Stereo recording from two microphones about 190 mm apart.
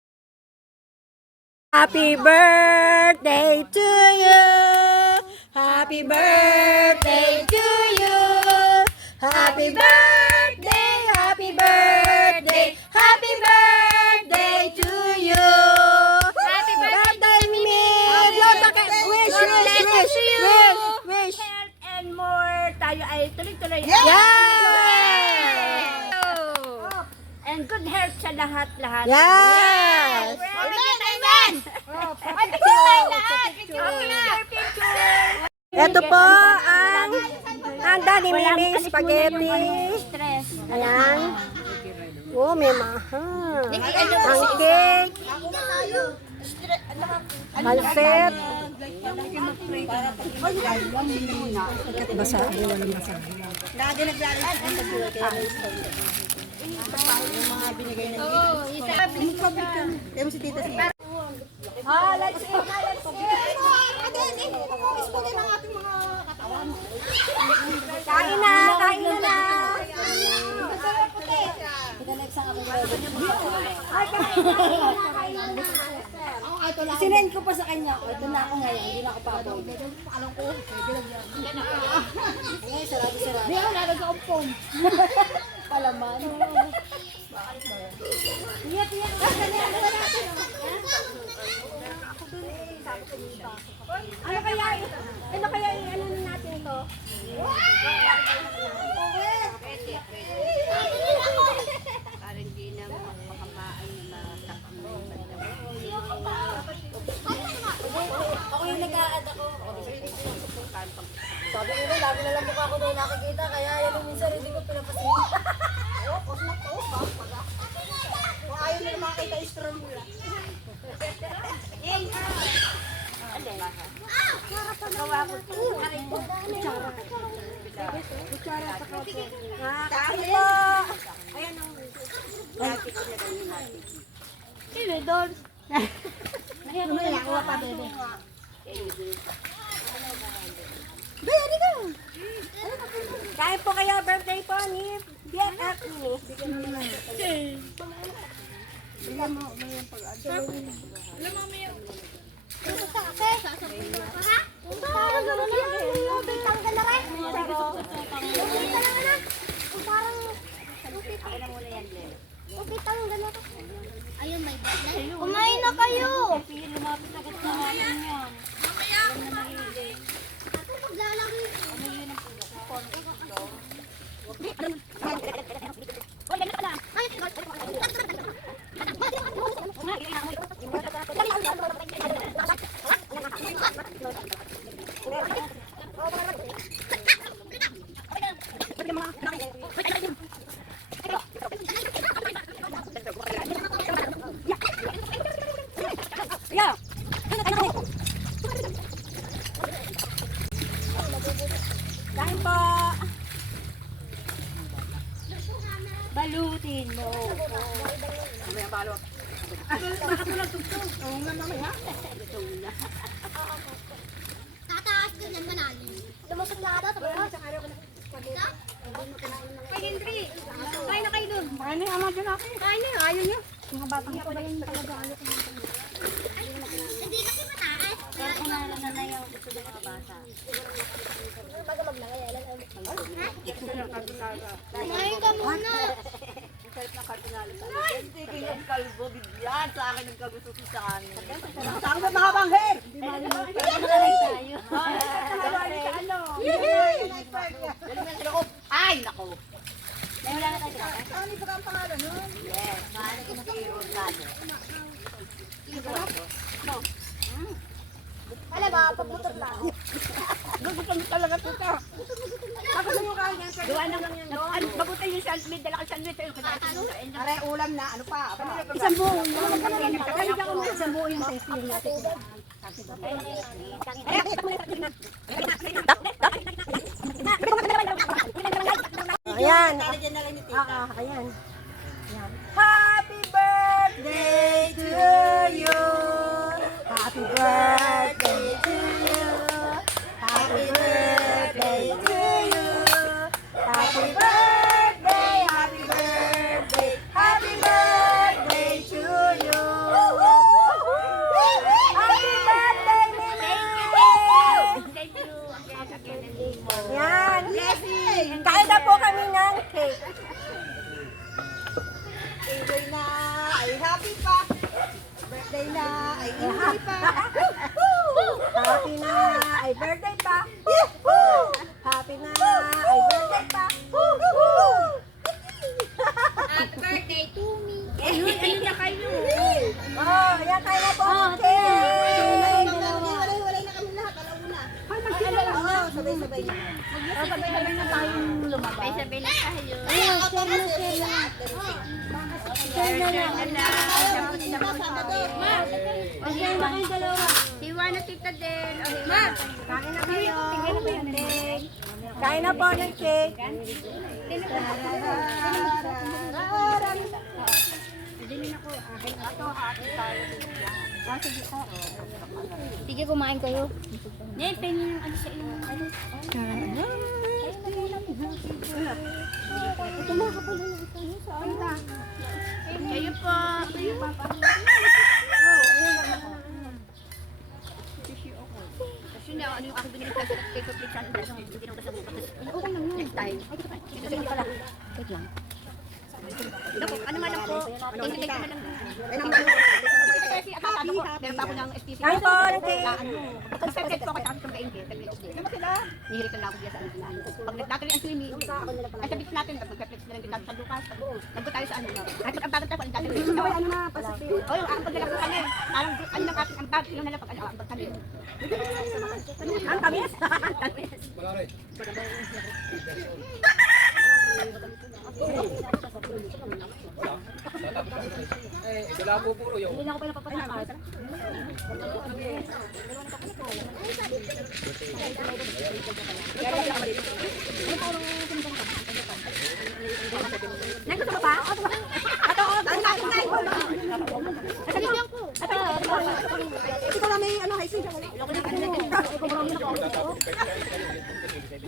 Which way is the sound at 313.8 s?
15° left (ahead or behind).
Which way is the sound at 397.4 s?
5° left (ahead or behind).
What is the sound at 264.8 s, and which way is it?
Speech, 10° right (ahead or behind).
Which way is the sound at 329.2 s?
10° right (ahead or behind).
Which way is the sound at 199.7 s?
60° right (ahead or behind).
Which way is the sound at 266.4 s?
60° right (ahead or behind).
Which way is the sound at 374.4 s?
60° left (ahead or behind).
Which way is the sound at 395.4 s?
40° left (ahead or behind).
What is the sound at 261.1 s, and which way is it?
Speech, 25° right (ahead or behind).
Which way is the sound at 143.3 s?
10° left (ahead or behind).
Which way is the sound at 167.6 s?
65° right (ahead or behind).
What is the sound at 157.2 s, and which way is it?
Chatter, 10° left (ahead or behind).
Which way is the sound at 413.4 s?
60° left (ahead or behind).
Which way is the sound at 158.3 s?
60° right (ahead or behind).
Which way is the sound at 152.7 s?
60° right (ahead or behind).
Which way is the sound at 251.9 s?
65° right (ahead or behind).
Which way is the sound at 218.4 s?
60° right (ahead or behind).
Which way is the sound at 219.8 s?
40° left (ahead or behind).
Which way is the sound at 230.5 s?
65° right (ahead or behind).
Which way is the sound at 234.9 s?
40° right (ahead or behind).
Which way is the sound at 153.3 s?
55° right (ahead or behind).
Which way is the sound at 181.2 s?
30° right (ahead or behind).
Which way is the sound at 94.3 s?
10° left (ahead or behind).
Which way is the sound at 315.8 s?
Centre (ahead or behind).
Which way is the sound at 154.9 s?
25° right (ahead or behind).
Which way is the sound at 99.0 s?
40° right (ahead or behind).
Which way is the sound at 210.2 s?
60° right (ahead or behind).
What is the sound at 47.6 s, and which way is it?
Speech, 15° right (ahead or behind).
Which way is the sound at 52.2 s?
65° right (ahead or behind).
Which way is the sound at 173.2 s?
60° right (ahead or behind).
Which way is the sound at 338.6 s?
5° left (ahead or behind).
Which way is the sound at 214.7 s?
65° right (ahead or behind).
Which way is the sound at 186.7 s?
50° right (ahead or behind).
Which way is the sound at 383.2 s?
10° left (ahead or behind).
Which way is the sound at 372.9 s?
5° left (ahead or behind).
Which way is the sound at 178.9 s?
35° left (ahead or behind).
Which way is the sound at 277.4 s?
10° right (ahead or behind).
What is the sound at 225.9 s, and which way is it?
Splash, 65° right (ahead or behind).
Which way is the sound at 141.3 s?
20° right (ahead or behind).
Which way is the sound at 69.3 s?
10° left (ahead or behind).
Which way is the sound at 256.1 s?
50° right (ahead or behind).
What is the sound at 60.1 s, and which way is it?
A woman's voice, 45° left (ahead or behind).